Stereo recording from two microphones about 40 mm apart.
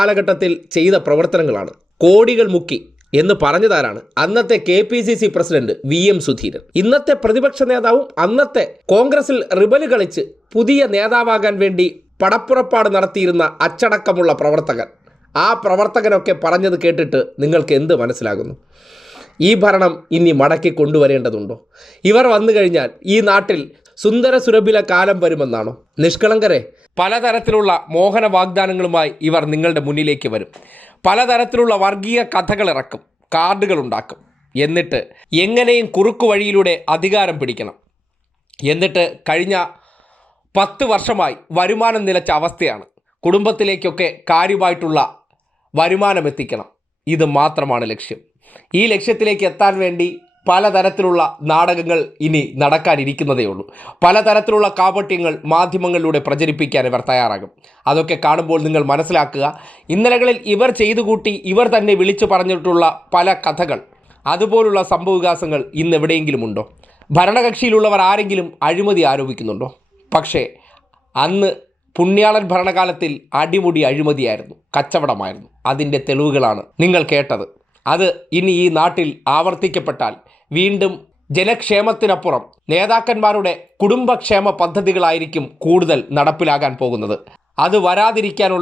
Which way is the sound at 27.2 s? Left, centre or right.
Left.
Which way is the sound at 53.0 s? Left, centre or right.
Left.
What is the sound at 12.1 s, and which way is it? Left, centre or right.
Speech, right.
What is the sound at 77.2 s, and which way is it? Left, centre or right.
Speech, left.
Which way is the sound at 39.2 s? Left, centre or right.
Left.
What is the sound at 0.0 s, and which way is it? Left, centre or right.
Speech, centre.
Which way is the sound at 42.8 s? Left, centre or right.
Left.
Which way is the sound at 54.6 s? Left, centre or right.
Left.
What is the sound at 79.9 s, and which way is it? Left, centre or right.
Speech, left.